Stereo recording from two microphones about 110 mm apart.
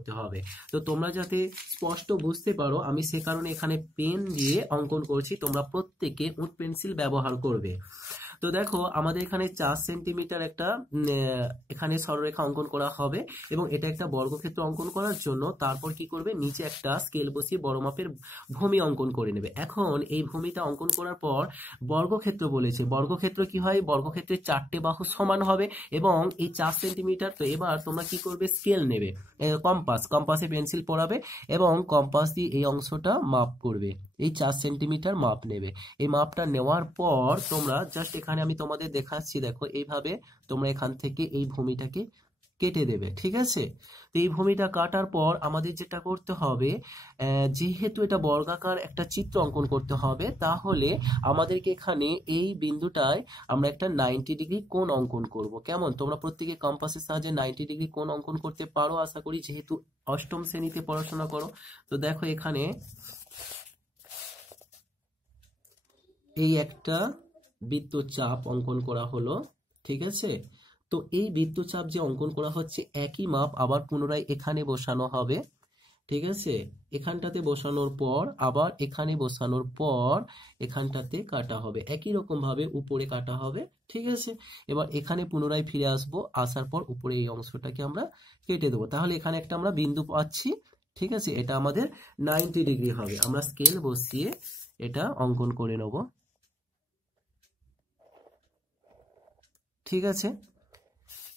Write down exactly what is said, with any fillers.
করতে হবে। তো তোমরা যাতে স্পষ্ট বুঝতে পারো আমি সে কারণে এখানে পেন দিয়ে অঙ্কন করছি, তোমরা প্রত্যেকে উড পেন্সিল ব্যবহার করবে। তো দেখো আমাদের এখানে চার সেন্টিমিটার একটা এখানে সরলরেখা অঙ্কন করা হবে এবং এটা একটা বর্গক্ষেত্র অঙ্কন করার জন্য তারপর কি করবে, নিচে একটা স্কেল বসিয়ে বড় মাপের ভূমি অঙ্কন করে নেবে। এখন এই ভূমিটা অঙ্কন করার পর বর্গক্ষেত্র বলেছে, বর্গক্ষেত্র কি হয়, বর্গক্ষেত্রের চারটে বাহু সমান হবে এবং এই চার সেন্টিমিটার। তো এবার তোমরা কি করবে, স্কেল নেবে, কম্পাস, কম্পাসে পেন্সিল পড়াবে এবং কম্পাস দিয়ে এই অংশটা মাপ করবে, এই চার সেন্টিমিটার মাপ নেবে। এই মাপটা নেওয়ার পর তোমরা জাস্ট এখানে আমি তোমাদের দেখাচ্ছি, দেখো এইভাবে তোমরা এখান থেকে এই ভূমিটাকে কেটে দেবে, ঠিক আছে। তো এই ভূমিটা কাটার পর আমাদের যেটা করতে হবে, যেহেতু এটা বর্গাকার একটা চিত্র অঙ্কন করতে হবে, তাহলে আমাদেরকে এখানে এই বিন্দুটায় আমরা একটা নাইনটি ডিগ্রি কোণ অঙ্কন করব। কেমন, তোমরা প্রত্যেকে কম্পাসের সাহায্যে নাইনটি ডিগ্রি কোণ অঙ্কন করতে পারো আশা করি, যেহেতু অষ্টম শ্রেণীতে পড়াশোনা করো। তো দেখো এখানে এই একটা বৃত্তচাপ অঙ্কন করা হলো, ঠিক আছে। তো এই বৃত্তচাপ যে অঙ্কন করা হচ্ছে একই মাপ আবার পুনরায় এখানে বসানো হবে, ঠিক আছে। এখানটাতে বসানোর পর আবার এখানে বসানোর পর এখানটাতে কাটা হবে, একই রকম ভাবে উপরে কাটা হবে, ঠিক আছে। এবার এখানে পুনরায় ফিরে আসবো, আসার পর উপরে এই অংশটাকে আমরা কেটে দেবো। তাহলে এখানে একটা আমরা বিন্দু পাচ্ছি, ঠিক আছে। এটা আমাদের নাইনটি ডিগ্রি হবে। আমরা স্কেল বসিয়ে এটা অঙ্কন করে নেব, ঠিক আছে।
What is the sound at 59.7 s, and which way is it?
Speech, 20° right (ahead or behind).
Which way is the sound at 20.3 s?
15° right (ahead or behind).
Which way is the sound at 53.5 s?
35° right (ahead or behind).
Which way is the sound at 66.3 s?
35° right (ahead or behind).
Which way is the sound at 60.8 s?
15° right (ahead or behind).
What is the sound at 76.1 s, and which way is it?
Speech, 60° right (ahead or behind).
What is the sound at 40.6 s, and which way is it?
Speech, 30° right (ahead or behind).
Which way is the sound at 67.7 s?
50° right (ahead or behind).